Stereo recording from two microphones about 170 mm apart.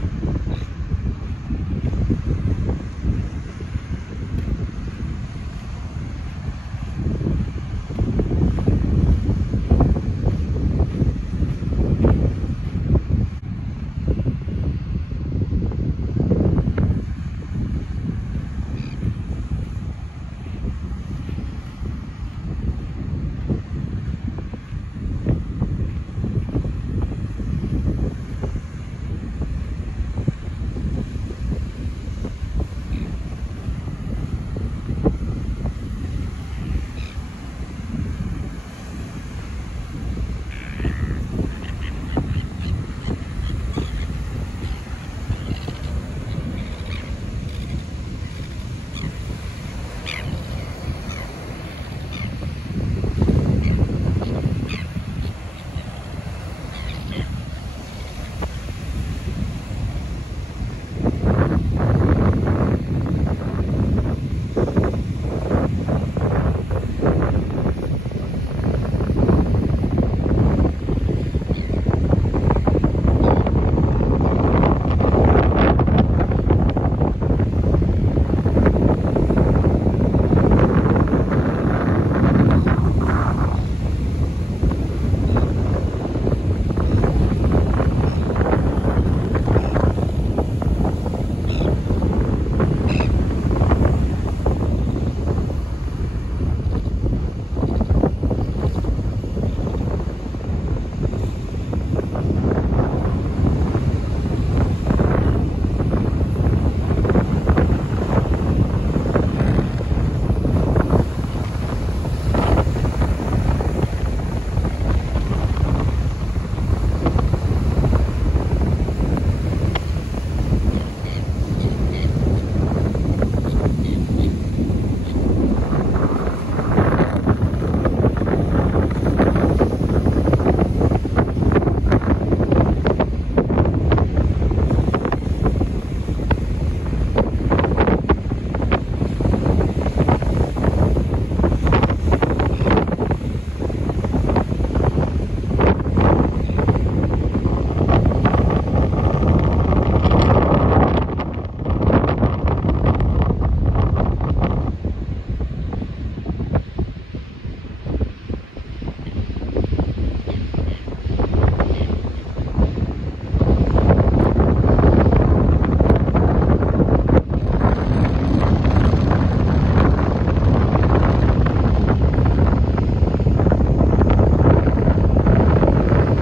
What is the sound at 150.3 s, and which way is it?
Wind noise, 25° right (ahead or behind).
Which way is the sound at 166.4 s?
10° right (ahead or behind).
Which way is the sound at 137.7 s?
40° left (ahead or behind).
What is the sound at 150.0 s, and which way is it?
Wind noise, 50° left (ahead or behind).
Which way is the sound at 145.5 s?
35° left (ahead or behind).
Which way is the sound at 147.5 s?
40° left (ahead or behind).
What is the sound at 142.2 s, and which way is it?
Wind noise, 40° left (ahead or behind).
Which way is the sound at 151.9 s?
20° right (ahead or behind).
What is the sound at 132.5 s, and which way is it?
Wind noise, 40° left (ahead or behind).